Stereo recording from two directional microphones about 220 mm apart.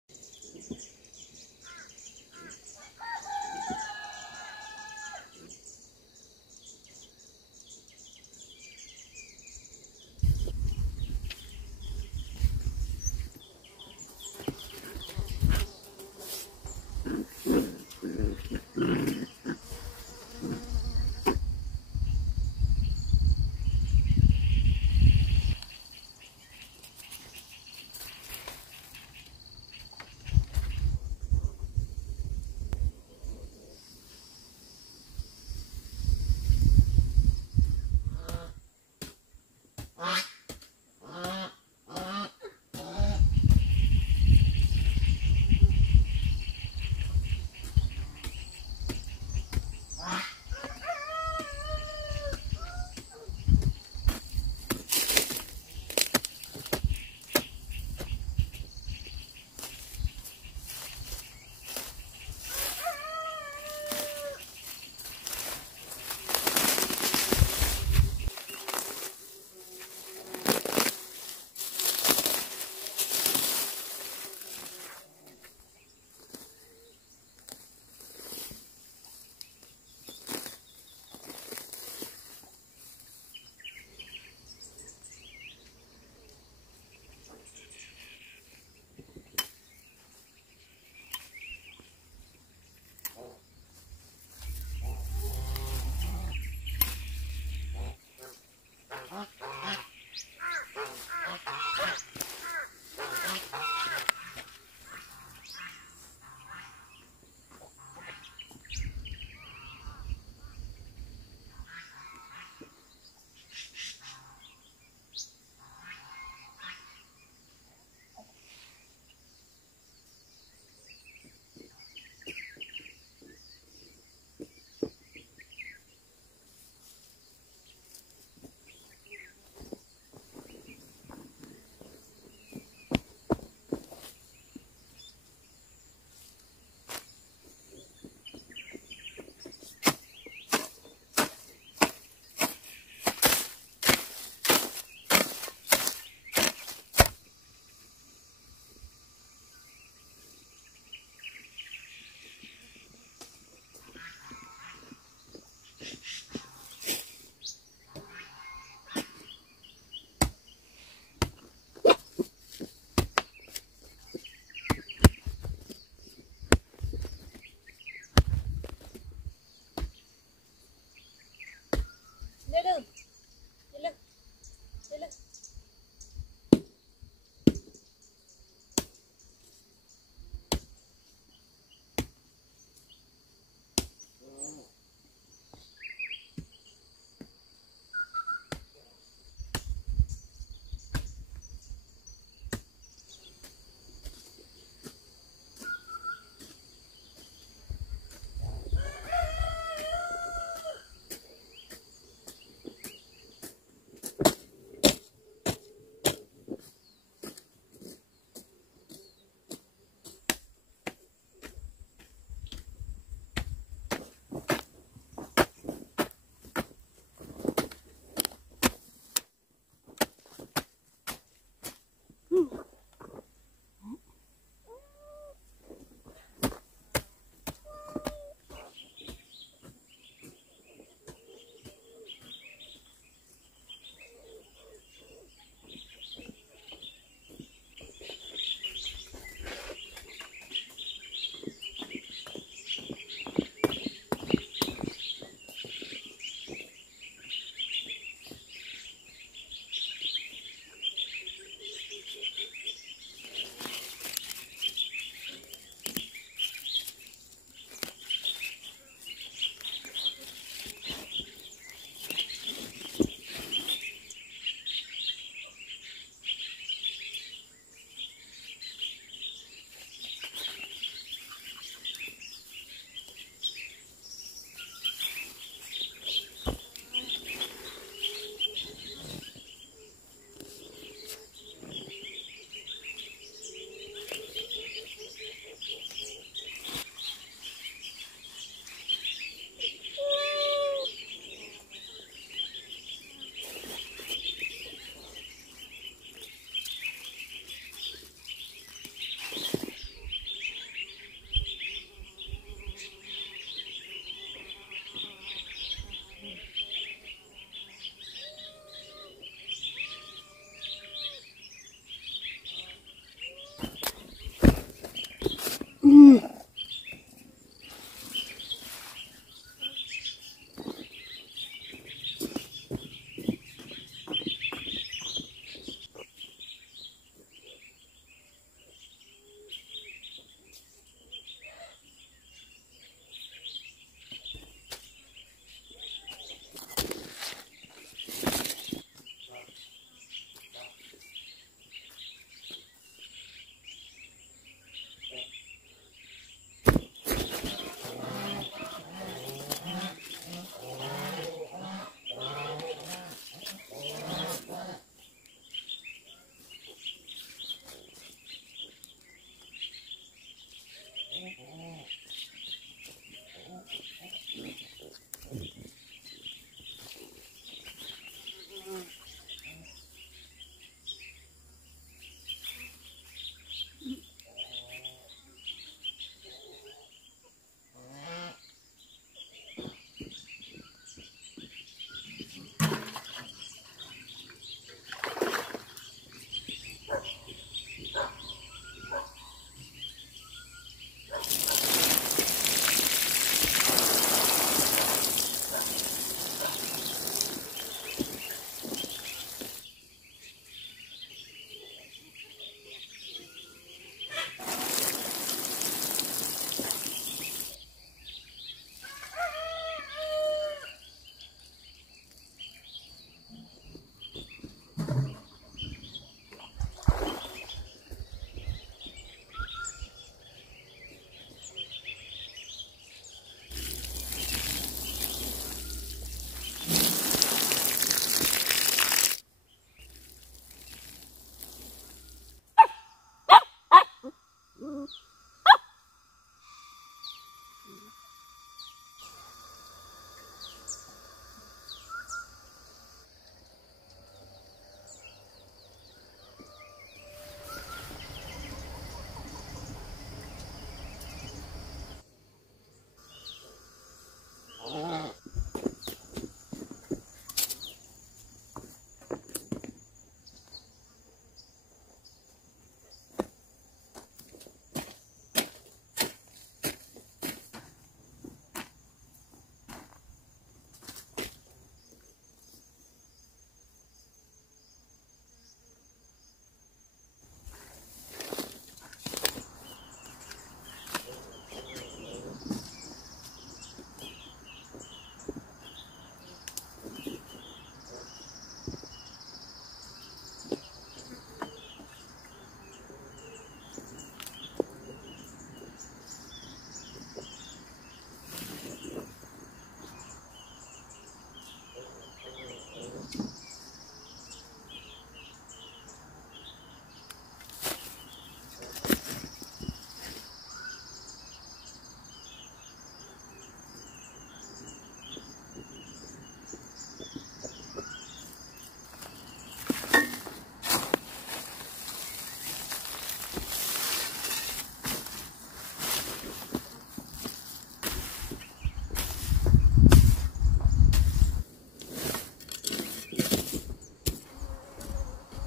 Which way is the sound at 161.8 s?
45° left (ahead or behind).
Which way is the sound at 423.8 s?
10° left (ahead or behind).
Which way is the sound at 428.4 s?
5° left (ahead or behind).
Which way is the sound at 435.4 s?
5° left (ahead or behind).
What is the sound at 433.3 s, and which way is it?
Dog, 5° left (ahead or behind).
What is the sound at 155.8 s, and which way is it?
Dog, 35° right (ahead or behind).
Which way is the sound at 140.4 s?
Centre (ahead or behind).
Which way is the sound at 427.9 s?
15° right (ahead or behind).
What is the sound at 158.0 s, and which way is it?
Cat, 35° right (ahead or behind).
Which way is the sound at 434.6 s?
5° left (ahead or behind).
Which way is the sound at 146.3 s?
5° right (ahead or behind).